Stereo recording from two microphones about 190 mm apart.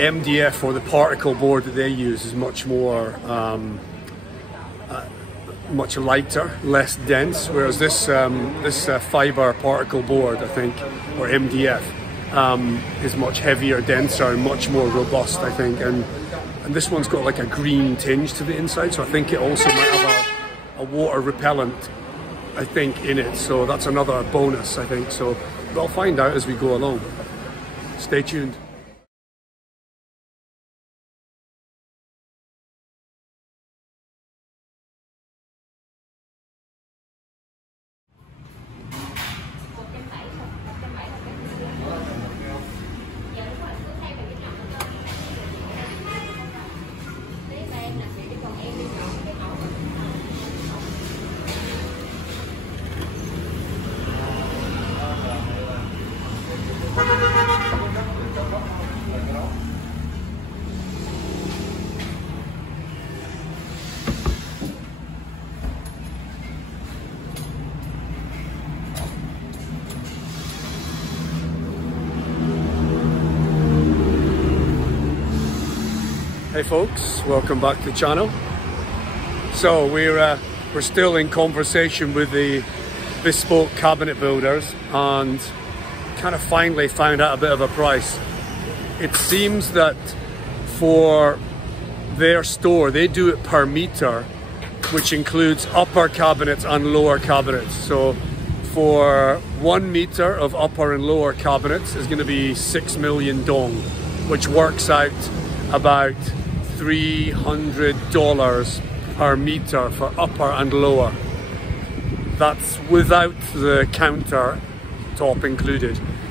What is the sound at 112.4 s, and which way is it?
Speech, centre (ahead or behind).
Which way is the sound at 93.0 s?
Centre (ahead or behind).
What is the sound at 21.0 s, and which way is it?
A man's voice, 5° left (ahead or behind).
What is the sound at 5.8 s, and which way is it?
A man's voice, centre (ahead or behind).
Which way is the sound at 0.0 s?
Centre (ahead or behind).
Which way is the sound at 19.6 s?
50° left (ahead or behind).